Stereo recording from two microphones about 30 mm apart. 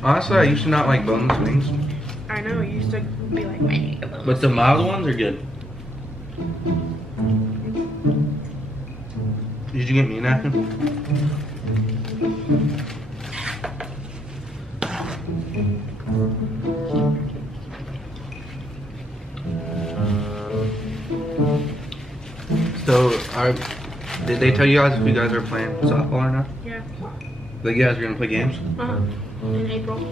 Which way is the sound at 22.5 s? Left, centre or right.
Centre.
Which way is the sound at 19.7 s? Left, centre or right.
Centre.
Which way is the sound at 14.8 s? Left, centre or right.
Right.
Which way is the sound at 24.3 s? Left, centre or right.
Centre.